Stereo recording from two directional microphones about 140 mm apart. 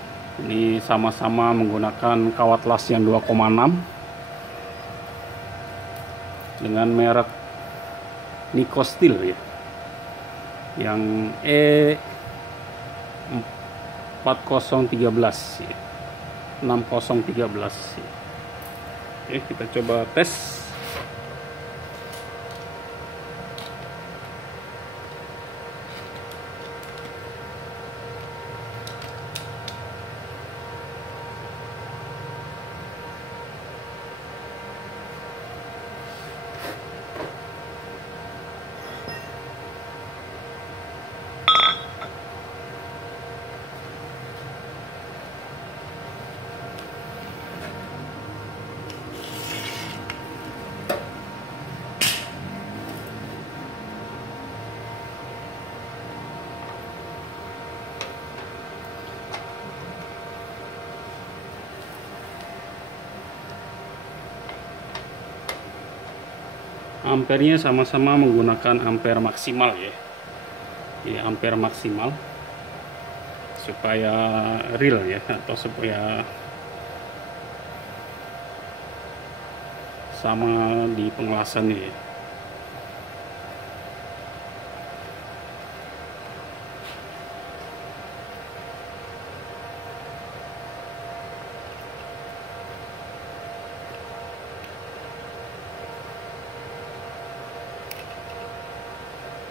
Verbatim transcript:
Ini sama-sama menggunakan kawat las yang dua koma enam dengan merek Nikko Steel ya, yang E empat nol tiga belas ya. enam nol tiga belas ya. Oke, kita coba tes. Ampernya sama-sama menggunakan ampere maksimal ya. Ini ampere maksimal supaya real ya, atau supaya sama di pengelasannya ya.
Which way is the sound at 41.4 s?
5° right (ahead or behind).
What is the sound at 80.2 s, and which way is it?
Speech, 65° right (ahead or behind).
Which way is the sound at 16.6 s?
25° right (ahead or behind).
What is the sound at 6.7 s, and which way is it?
A man's voice, 30° right (ahead or behind).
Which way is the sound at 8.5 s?
25° right (ahead or behind).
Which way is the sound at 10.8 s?
20° right (ahead or behind).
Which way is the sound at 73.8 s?
70° right (ahead or behind).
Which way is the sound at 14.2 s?
25° right (ahead or behind).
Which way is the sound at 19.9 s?
15° right (ahead or behind).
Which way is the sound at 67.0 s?
60° right (ahead or behind).